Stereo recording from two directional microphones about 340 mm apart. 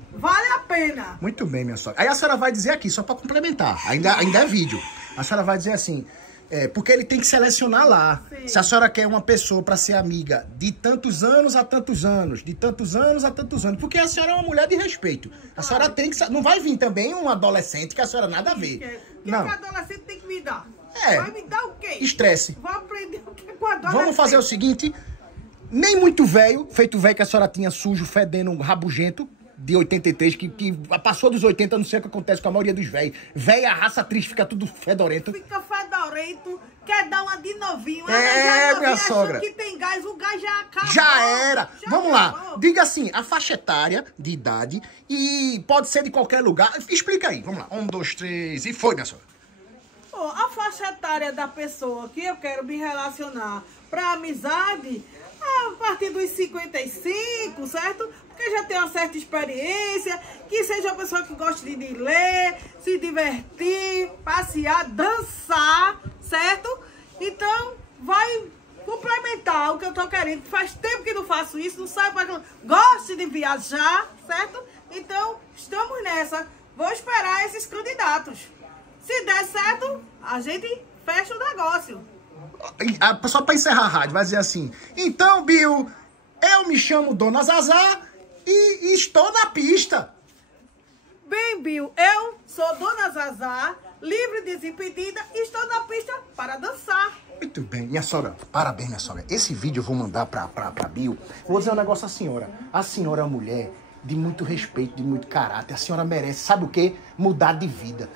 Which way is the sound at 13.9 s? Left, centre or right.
Right.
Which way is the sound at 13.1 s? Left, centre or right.
Right.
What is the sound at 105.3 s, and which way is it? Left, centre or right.
Speech, centre.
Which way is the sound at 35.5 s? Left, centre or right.
Centre.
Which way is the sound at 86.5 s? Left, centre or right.
Right.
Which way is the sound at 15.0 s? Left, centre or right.
Centre.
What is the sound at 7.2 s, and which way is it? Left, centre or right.
Speech, right.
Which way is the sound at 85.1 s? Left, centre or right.
Right.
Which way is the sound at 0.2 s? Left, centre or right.
Centre.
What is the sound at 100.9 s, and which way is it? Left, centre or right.
Speech, centre.